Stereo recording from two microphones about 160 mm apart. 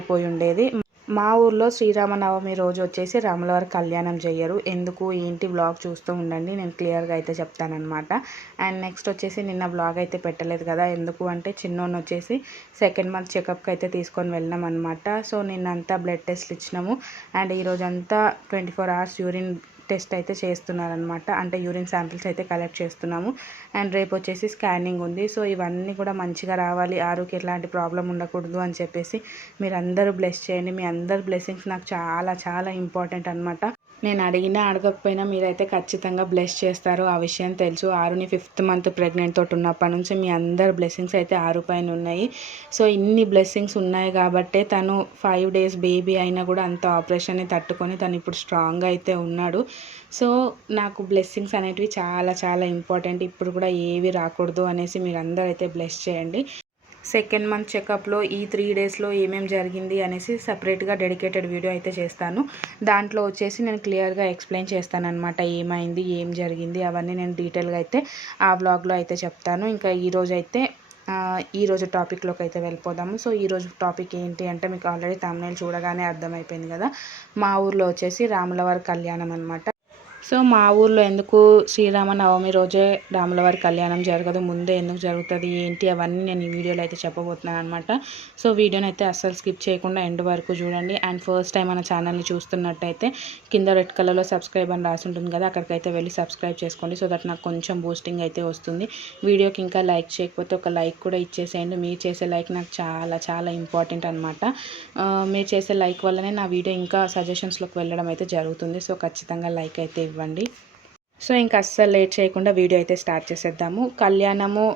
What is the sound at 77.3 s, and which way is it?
Speech, 20° right (ahead or behind).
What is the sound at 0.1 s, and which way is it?
Speech, 20° right (ahead or behind).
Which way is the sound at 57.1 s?
15° right (ahead or behind).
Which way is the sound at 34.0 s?
50° right (ahead or behind).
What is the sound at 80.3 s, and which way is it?
Speech, 50° right (ahead or behind).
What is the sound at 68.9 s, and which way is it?
Speech, 25° right (ahead or behind).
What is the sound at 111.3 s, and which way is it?
A woman's voice, 40° right (ahead or behind).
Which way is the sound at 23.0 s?
10° right (ahead or behind).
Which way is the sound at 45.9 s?
45° right (ahead or behind).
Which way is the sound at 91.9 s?
45° right (ahead or behind).